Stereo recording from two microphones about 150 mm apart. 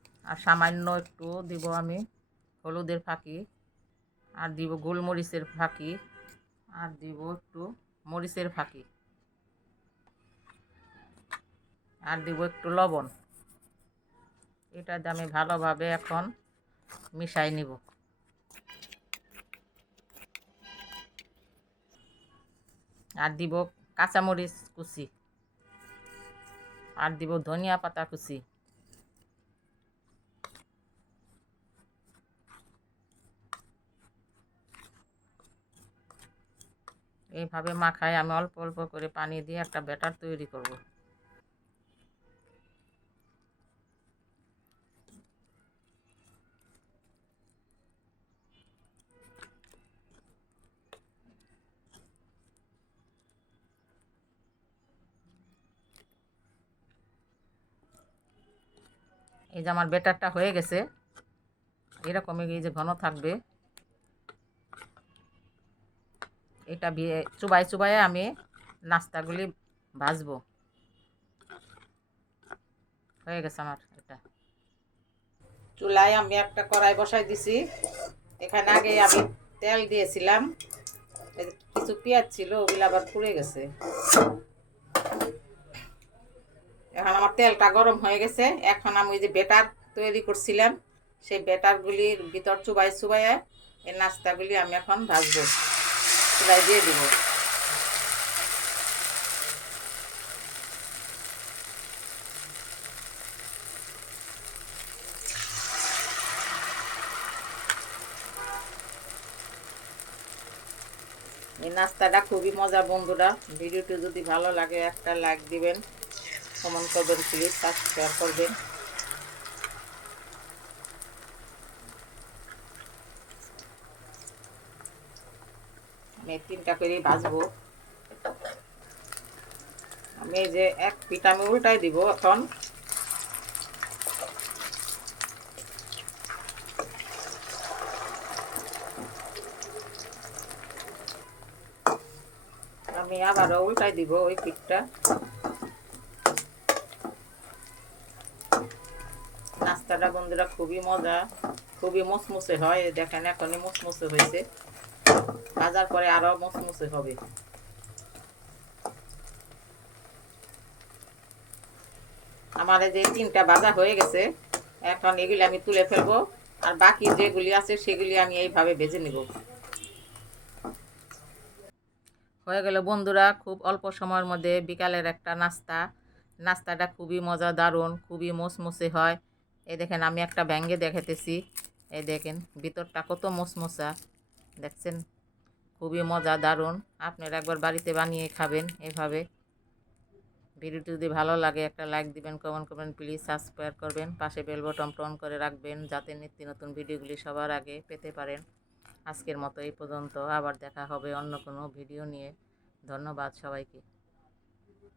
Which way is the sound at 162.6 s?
50° right (ahead or behind).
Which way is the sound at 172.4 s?
Centre (ahead or behind).